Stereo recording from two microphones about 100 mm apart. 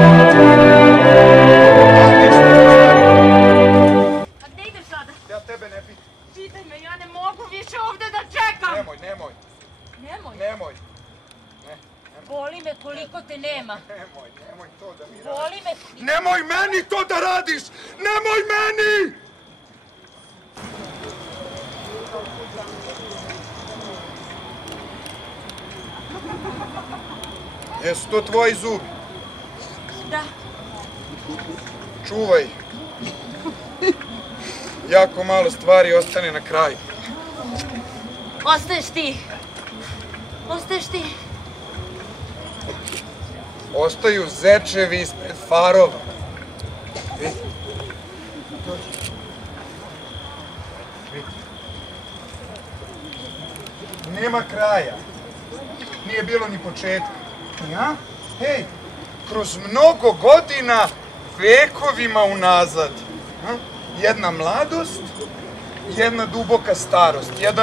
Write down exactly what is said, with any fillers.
A gde ideš sada? Ja tebe ne pitam. Pitaj me, ja ne mogu više ovde da čekam. Nemoj, nemoj. Nemoj? Nemoj. Boli me koliko te nema. Nemoj, nemoj to da mi radiš. Boli me... Nemoj meni to da radiš! Nemoj meni! Jesu to tvoji zubi? Da. Čuvaj. Jako malo stvari ostane na kraju. Ostaješ ti. Ostaješ ti. Ostaju zečevi ispred farova. Vidi. Vidi. Nema kraja. Nije bilo ni početka. Ja? Hej, kroz mnogo godina, vekovima unazad. Jedna mladost, jedna duboka starost. Jedan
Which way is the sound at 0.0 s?
5° left (ahead or behind).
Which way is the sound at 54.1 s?
Centre (ahead or behind).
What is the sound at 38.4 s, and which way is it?
Speech, 5° right (ahead or behind).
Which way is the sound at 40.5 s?
5° right (ahead or behind).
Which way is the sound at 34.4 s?
Centre (ahead or behind).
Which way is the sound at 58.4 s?
5° right (ahead or behind).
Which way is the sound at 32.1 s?
Centre (ahead or behind).